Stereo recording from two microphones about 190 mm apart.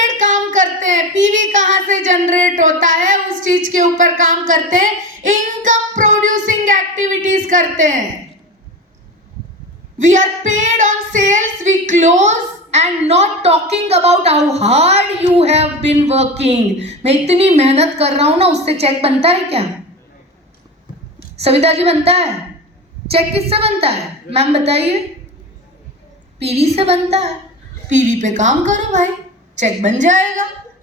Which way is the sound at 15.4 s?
35° right (ahead or behind).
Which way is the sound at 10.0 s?
40° right (ahead or behind).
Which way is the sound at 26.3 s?
35° right (ahead or behind).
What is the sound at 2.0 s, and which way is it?
A woman's voice, 40° right (ahead or behind).